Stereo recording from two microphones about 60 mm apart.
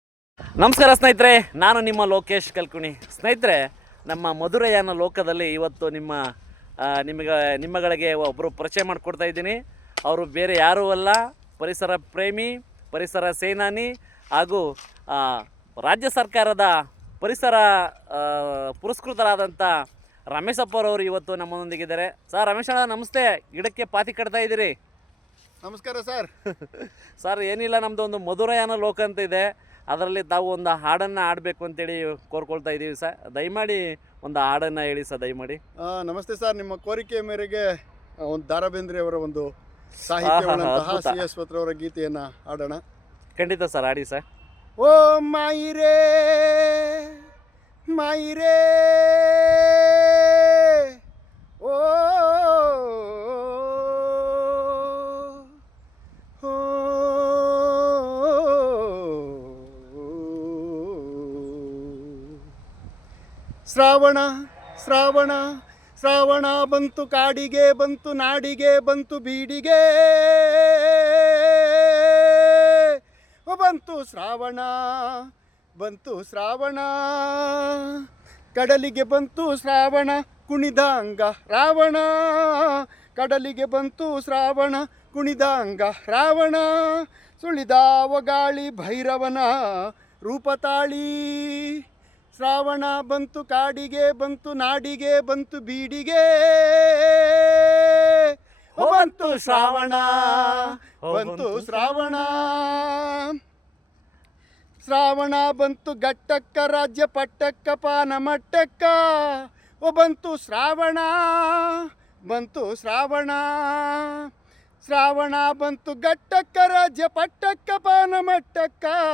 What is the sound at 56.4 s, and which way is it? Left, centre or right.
Humming, right.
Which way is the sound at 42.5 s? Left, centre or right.
Right.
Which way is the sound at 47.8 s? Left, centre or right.
Right.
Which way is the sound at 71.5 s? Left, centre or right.
Right.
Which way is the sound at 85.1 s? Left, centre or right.
Right.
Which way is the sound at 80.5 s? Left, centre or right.
Right.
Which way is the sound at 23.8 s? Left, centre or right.
Right.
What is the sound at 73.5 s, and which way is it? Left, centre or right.
Speech, right.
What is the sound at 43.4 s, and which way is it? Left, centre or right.
Speech, right.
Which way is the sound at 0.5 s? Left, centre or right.
Right.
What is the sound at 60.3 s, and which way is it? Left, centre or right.
Music, right.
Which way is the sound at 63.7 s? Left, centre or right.
Right.